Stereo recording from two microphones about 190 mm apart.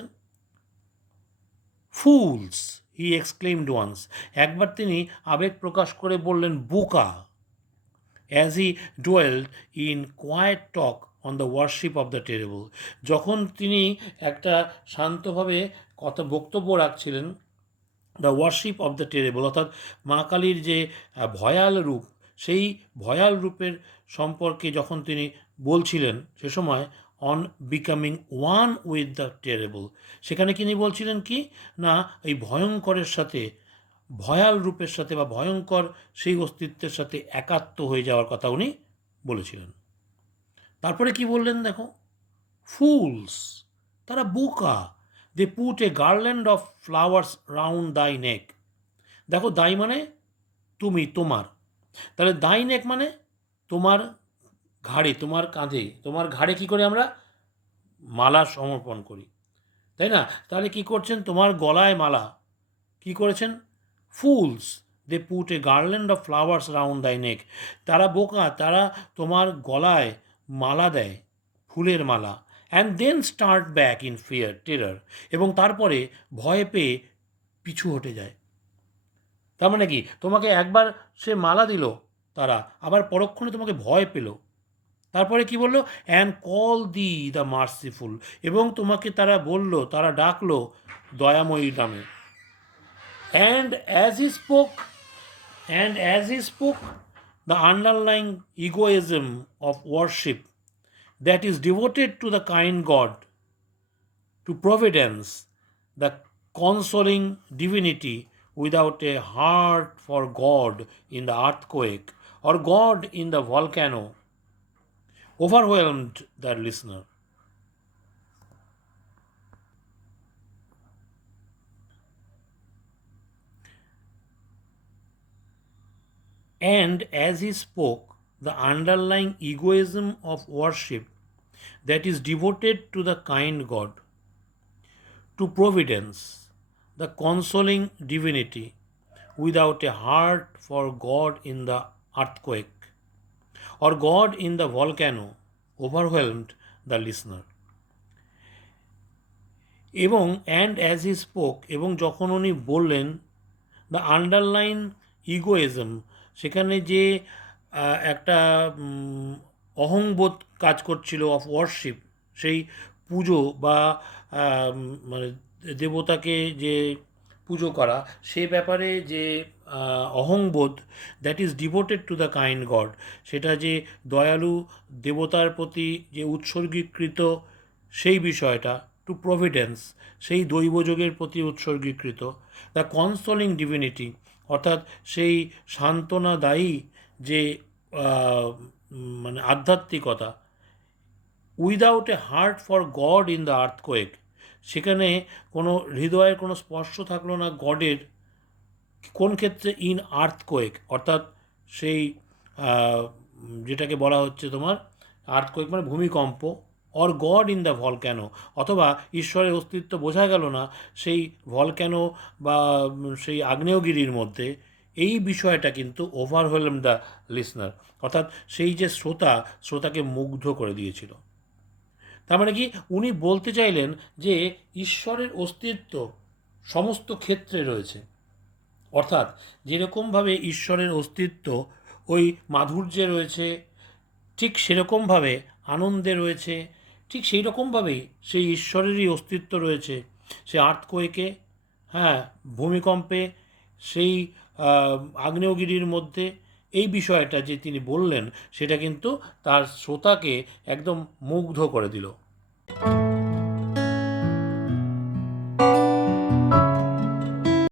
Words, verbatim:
Fools, হি exclaimed once, একবার তিনি আবেগ প্রকাশ করে বললেন বোকা, as he ডোয়েলড in quite talk on the worship of the terrible, যখন তিনি একটা শান্তভাবে কথা বক্তব্য রাখছিলেন the worship of the terrible, অর্থাৎ মা কালীর যে ভয়াল রূপ, সেই ভয়াল রূপের সম্পর্কে যখন তিনি বলছিলেন সে সময় on becoming one with the terrible, সেখানে তিনি বলছিলেন কি না এই ভয়ঙ্করের সাথে, ভয়াল রূপের সাথে বা ভয়ঙ্কর সেই অস্তিত্বের সাথে একাত্ম হয়ে যাওয়ার কথা উনি বলেছিলেন। তারপরে কি বললেন দেখো, ফুলস, তারা বোকা, দে put a garland of flowers round দাই নেক, দেখো দাই মানে তুমি, তোমার, তাহলে দাই নেক মানে তোমার ঘাড়ে, তোমার কাঁধে, তোমার ঘাড়ে কী করে আমরা মালা সমর্পণ করি, তাই না? তাহলে কি করছেন, তোমার গলায় মালা, কি করেছেন, fools, they put a garland of flowers round দাই নেক, তারা বোকা, তারা তোমার গলায় মালা দেয়, ফুলের মালা, and then start back in fear terror, এবং তারপরে ভয় পেয়ে পিছু হটে যায়। তার মানে কি, তোমাকে একবার সে মালা দিল, তারা আবার পরক্ষণে তোমাকে ভয় পেল, তারপরে কি বললো, and call the the merciful, এবং তোমাকে তারা বলল, তারা ডাকলো দয়াময়ীর নামে। And as he spoke and as he spoke the underlying egoism of worship that is devoted to the kind god, two Providence, the consoling divinity without a heart for God in the earthquake or God in the volcano, overwhelmed the listener. And as he spoke, the underlying egoism of worship that is devoted to the kind God, to providence, the consoling divinity, without a heart for God in the earthquake or God in the volcano, overwhelmed the listener. এবং and as he spoke, এবং যখন উনি বললেন, the underlying egoism, সেখানে যে একটা অহংবোধ কাজ করছিল অফ ওয়ার্শিপ, সেই পুজো বা মানে দেবতাকে যে পুজো করা, সে ব্যাপারে যে অহংবোধ, that is devoted to the kind god, সেটা যে দয়ালু দেবতার প্রতি যে উৎসর্গীকৃত সেই বিষয়টা, টু প্রভিডেন্স, সেই দৈবযোগের প্রতি উৎসর্গীকৃত, দ্য কনসোলিং ডিভিনিটি, অর্থাৎ সেই সান্ত্বনাদায়ী যে মানে আধ্যাত্মিকতা, without a heart for god in the earthquake, সেখানে কোনো হৃদয়ের কোনো স্পর্শ থাকলো না গডের, কোন ক্ষেত্রে, ইন আর্থকোয়েক, অর্থাৎ সেই যেটাকে বলা হচ্ছে তোমার আর্থকোয়েক মানে ভূমিকম্প, or god in the volcano, অথবা ঈশ্বরের অস্তিত্ব বোঝা গেল না সেই ভলক্যানো বা সেই আগ্নেয়গিরির মধ্যে, এই বিষয়টা কিন্তু ওভারওয়েলম দ্য লিসনার, অর্থাৎ সেই যে শ্রোতা, শ্রোতাকে মুগ্ধ করে দিয়েছিল। তার মানে কি, উনি বলতে চাইলেন যে ঈশ্বরের অস্তিত্ব সমস্ত ক্ষেত্রে রয়েছে, অর্থাৎ যেরকমভাবে ঈশ্বরের অস্তিত্ব ওই মাধুর্যে রয়েছে, ঠিক সেরকমভাবে আনন্দে রয়েছে, ঠিক সেই রকমভাবেই সেই ঈশ্বরেরই অস্তিত্ব রয়েছে সে আর্থকোয়েকে, হ্যাঁ ভূমিকম্পে, সেই আগ্নেয়গিরির মধ্যে। এই বিষয়টা যে তিনি বললেন সেটা কিন্তু তার শ্রোতাকে একদম মুগ্ধ করে দিল।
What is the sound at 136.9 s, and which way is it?
Speech, 35° left (ahead or behind).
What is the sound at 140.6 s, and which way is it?
A man's voice, 35° left (ahead or behind).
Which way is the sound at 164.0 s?
35° left (ahead or behind).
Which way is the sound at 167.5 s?
20° left (ahead or behind).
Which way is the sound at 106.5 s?
35° left (ahead or behind).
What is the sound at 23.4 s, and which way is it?
A woman's voice, 40° left (ahead or behind).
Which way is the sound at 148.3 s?
35° left (ahead or behind).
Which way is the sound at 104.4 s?
30° left (ahead or behind).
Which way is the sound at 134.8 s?
30° left (ahead or behind).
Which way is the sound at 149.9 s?
35° left (ahead or behind).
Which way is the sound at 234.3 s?
25° left (ahead or behind).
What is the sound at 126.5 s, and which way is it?
Speech, 35° left (ahead or behind).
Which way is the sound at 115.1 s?
35° left (ahead or behind).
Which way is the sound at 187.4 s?
40° left (ahead or behind).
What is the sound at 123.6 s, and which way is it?
Tick-tock, 40° left (ahead or behind).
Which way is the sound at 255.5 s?
Centre (ahead or behind).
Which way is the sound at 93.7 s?
25° left (ahead or behind).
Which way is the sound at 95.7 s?
40° left (ahead or behind).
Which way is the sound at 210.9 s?
35° left (ahead or behind).